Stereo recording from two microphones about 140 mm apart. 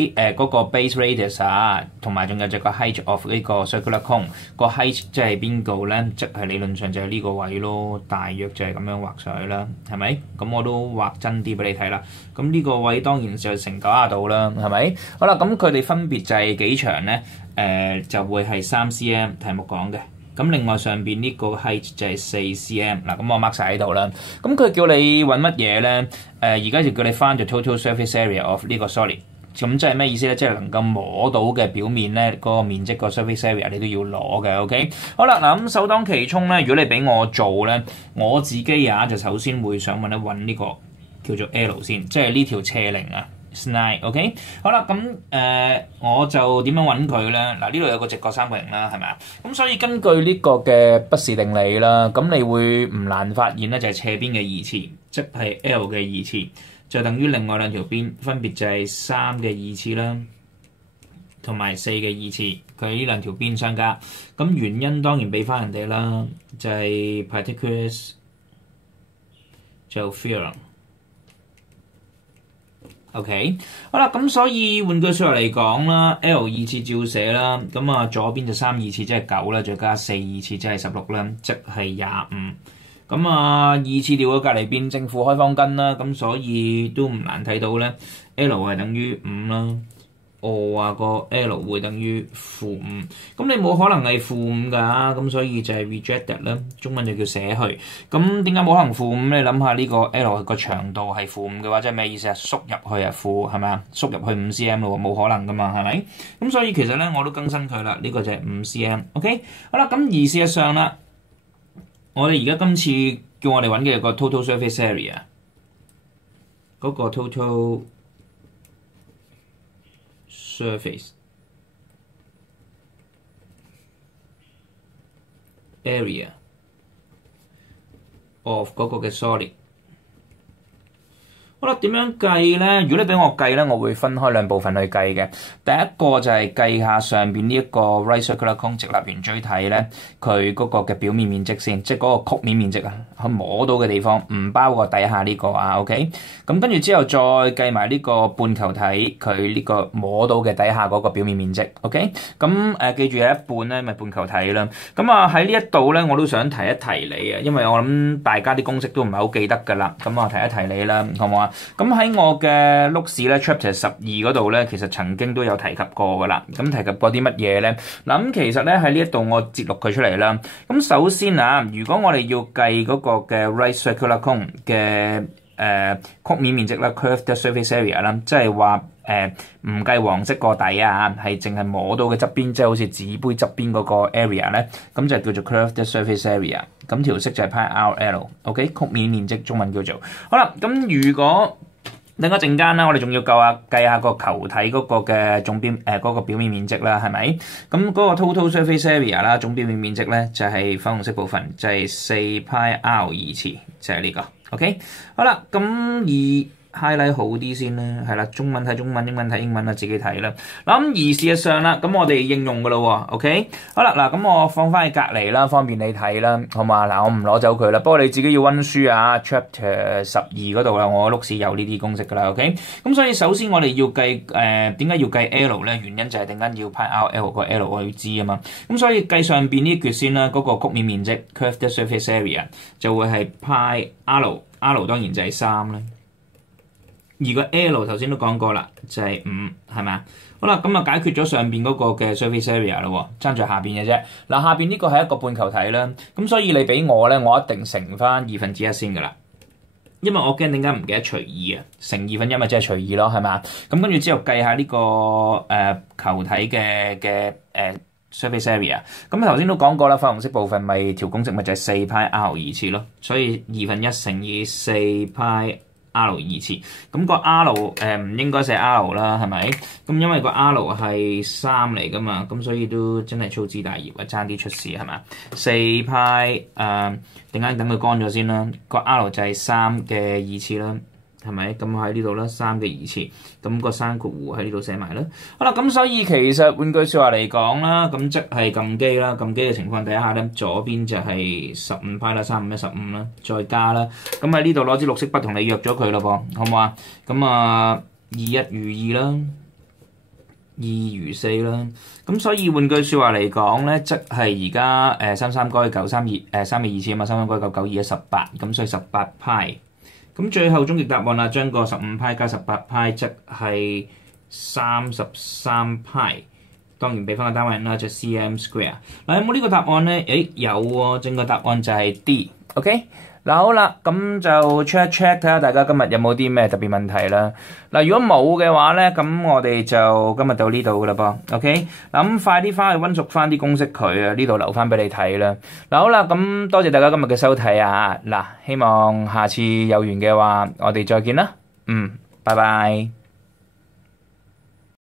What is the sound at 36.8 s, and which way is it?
Speech, 15° right (ahead or behind).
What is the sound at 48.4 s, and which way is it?
Speech, 70° right (ahead or behind).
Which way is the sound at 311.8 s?
50° right (ahead or behind).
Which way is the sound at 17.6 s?
50° right (ahead or behind).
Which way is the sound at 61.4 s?
45° right (ahead or behind).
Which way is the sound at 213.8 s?
20° right (ahead or behind).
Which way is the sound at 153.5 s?
10° right (ahead or behind).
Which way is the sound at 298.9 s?
35° right (ahead or behind).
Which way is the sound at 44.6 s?
65° right (ahead or behind).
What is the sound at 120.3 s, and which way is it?
Speech, 40° right (ahead or behind).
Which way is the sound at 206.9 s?
25° right (ahead or behind).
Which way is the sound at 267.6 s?
Centre (ahead or behind).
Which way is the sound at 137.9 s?
35° right (ahead or behind).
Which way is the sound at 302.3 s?
15° right (ahead or behind).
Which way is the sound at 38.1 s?
55° right (ahead or behind).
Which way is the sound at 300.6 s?
30° right (ahead or behind).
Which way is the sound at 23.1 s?
45° right (ahead or behind).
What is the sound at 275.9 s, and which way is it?
Speech, 20° right (ahead or behind).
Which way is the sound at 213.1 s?
5° right (ahead or behind).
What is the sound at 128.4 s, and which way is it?
Speech, 35° right (ahead or behind).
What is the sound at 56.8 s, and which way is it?
Speech, 50° right (ahead or behind).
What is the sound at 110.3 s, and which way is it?
Speech, 45° right (ahead or behind).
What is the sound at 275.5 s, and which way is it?
Speech, 10° right (ahead or behind).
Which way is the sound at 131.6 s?
35° right (ahead or behind).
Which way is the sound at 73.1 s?
40° right (ahead or behind).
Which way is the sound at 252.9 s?
30° right (ahead or behind).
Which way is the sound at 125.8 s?
30° right (ahead or behind).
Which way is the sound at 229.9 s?
40° right (ahead or behind).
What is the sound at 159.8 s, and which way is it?
Speech, 25° right (ahead or behind).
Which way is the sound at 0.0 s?
35° right (ahead or behind).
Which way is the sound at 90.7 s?
40° right (ahead or behind).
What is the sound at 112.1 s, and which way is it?
Speech, 45° right (ahead or behind).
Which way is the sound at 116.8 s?
40° right (ahead or behind).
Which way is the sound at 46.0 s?
60° right (ahead or behind).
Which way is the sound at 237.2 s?
35° right (ahead or behind).